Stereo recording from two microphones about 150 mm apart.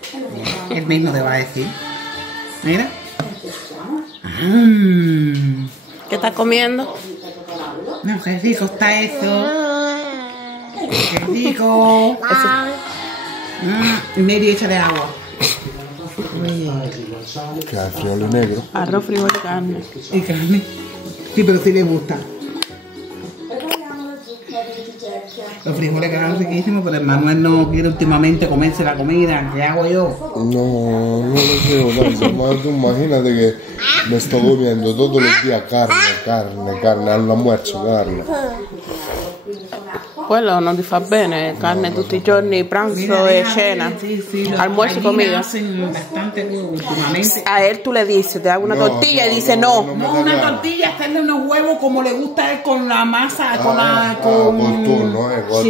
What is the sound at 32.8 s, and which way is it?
A man's voice, 60° left (ahead or behind).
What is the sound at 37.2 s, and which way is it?
Speech, 35° left (ahead or behind).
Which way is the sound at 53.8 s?
25° right (ahead or behind).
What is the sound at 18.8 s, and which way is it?
Speech, 30° left (ahead or behind).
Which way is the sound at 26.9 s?
65° right (ahead or behind).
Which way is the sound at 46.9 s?
15° right (ahead or behind).